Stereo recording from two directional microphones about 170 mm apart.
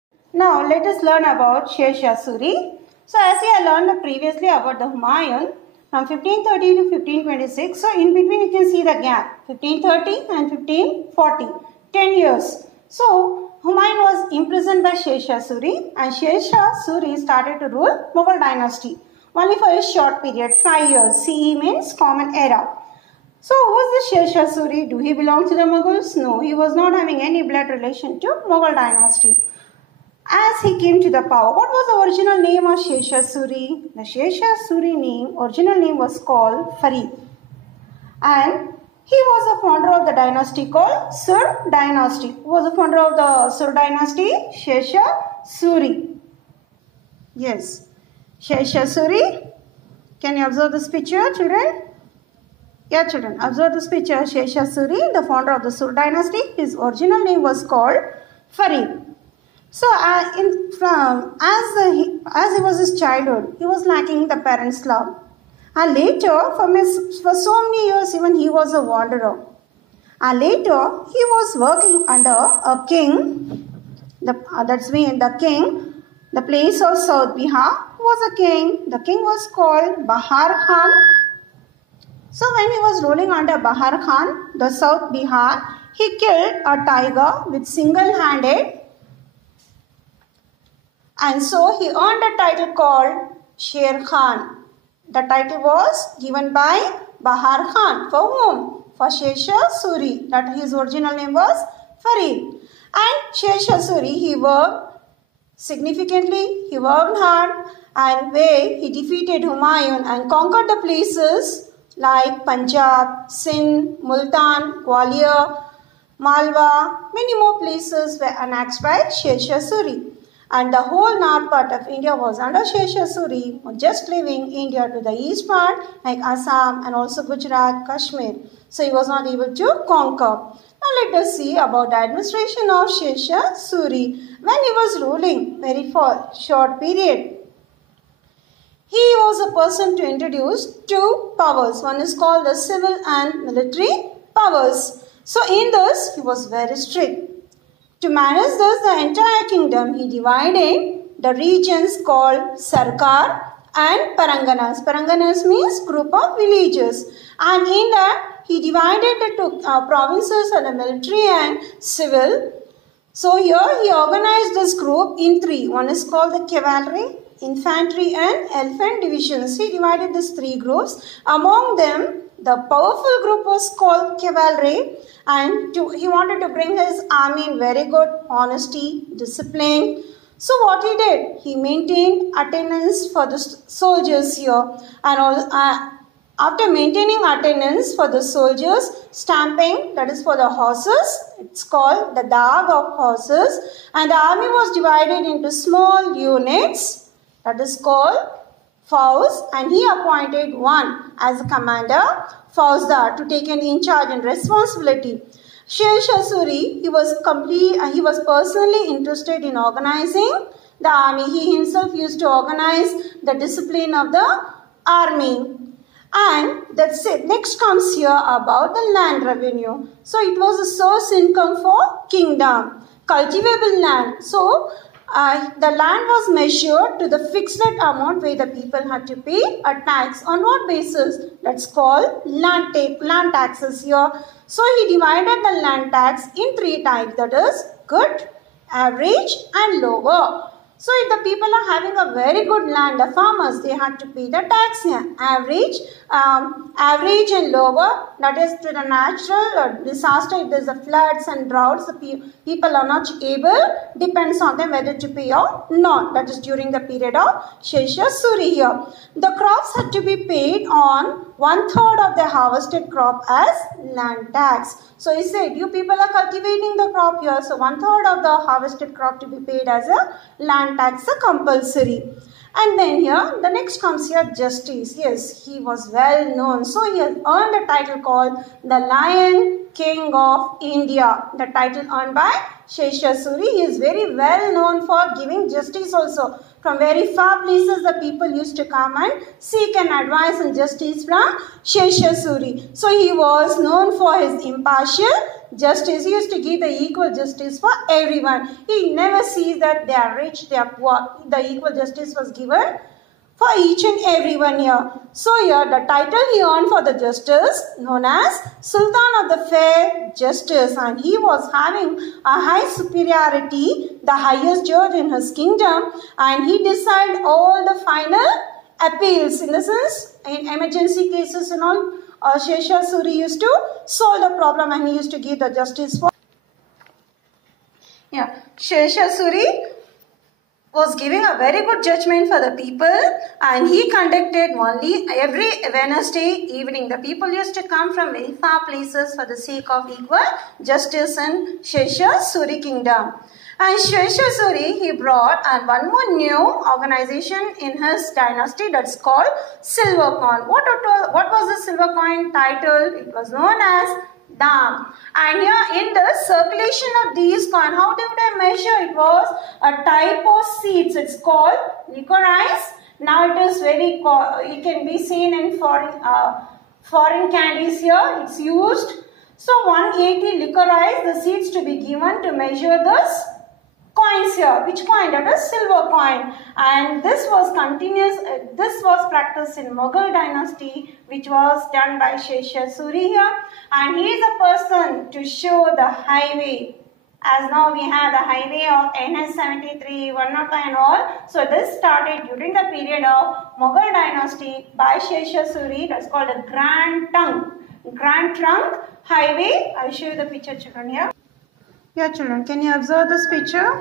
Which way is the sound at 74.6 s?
25° right (ahead or behind).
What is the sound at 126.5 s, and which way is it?
A woman's voice, 30° right (ahead or behind).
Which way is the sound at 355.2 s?
65° left (ahead or behind).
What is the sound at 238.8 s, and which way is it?
A woman's voice, 15° right (ahead or behind).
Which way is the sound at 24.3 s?
50° left (ahead or behind).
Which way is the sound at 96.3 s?
25° right (ahead or behind).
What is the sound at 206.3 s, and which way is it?
A woman's voice, 15° right (ahead or behind).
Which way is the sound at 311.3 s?
20° right (ahead or behind).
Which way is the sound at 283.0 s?
15° right (ahead or behind).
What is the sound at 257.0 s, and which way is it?
A woman's voice, 15° right (ahead or behind).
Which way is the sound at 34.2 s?
45° left (ahead or behind).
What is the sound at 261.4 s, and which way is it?
A woman's voice, 15° right (ahead or behind).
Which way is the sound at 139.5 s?
25° right (ahead or behind).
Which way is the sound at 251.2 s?
30° right (ahead or behind).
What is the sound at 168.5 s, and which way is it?
A woman's voice, 30° right (ahead or behind).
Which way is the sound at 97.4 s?
15° right (ahead or behind).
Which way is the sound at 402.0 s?
10° right (ahead or behind).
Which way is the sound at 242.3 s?
15° right (ahead or behind).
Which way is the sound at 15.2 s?
55° left (ahead or behind).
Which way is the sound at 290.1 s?
15° right (ahead or behind).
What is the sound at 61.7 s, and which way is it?
A woman's voice, 15° right (ahead or behind).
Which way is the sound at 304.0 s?
15° right (ahead or behind).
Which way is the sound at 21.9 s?
50° left (ahead or behind).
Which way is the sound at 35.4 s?
50° left (ahead or behind).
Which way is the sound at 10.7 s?
35° left (ahead or behind).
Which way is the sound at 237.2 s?
15° right (ahead or behind).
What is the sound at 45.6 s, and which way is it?
A woman's voice, 45° left (ahead or behind).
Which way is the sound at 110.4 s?
30° right (ahead or behind).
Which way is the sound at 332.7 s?
60° left (ahead or behind).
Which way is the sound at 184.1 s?
30° right (ahead or behind).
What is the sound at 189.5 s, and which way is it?
A woman's voice, 30° right (ahead or behind).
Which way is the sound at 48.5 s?
10° right (ahead or behind).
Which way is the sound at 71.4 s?
15° right (ahead or behind).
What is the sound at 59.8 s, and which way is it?
A woman's voice, 10° right (ahead or behind).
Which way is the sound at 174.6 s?
15° right (ahead or behind).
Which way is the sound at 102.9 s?
30° right (ahead or behind).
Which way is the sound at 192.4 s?
15° right (ahead or behind).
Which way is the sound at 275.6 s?
20° right (ahead or behind).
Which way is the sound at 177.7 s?
20° right (ahead or behind).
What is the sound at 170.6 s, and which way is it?
A woman's voice, 15° right (ahead or behind).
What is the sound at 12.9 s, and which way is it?
A woman's voice, 50° left (ahead or behind).